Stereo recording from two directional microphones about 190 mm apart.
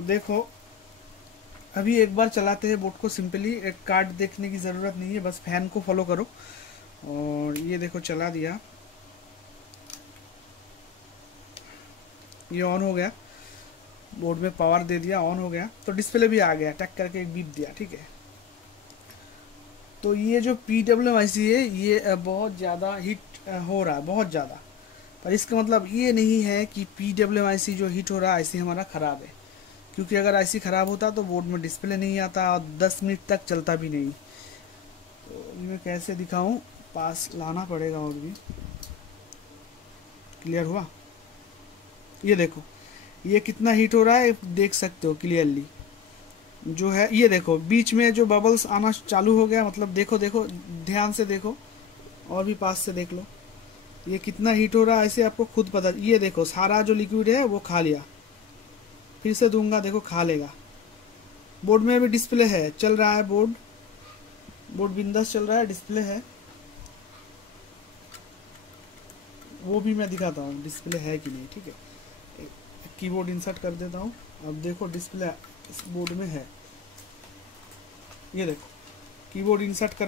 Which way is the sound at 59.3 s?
30° left (ahead or behind).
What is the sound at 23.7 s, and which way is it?
Speech, 50° left (ahead or behind).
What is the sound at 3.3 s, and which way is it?
Speech, 60° left (ahead or behind).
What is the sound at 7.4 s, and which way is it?
Speech, 55° left (ahead or behind).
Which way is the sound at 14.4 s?
55° left (ahead or behind).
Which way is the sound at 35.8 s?
45° left (ahead or behind).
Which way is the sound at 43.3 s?
35° left (ahead or behind).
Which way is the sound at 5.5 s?
55° left (ahead or behind).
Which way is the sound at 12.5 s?
55° left (ahead or behind).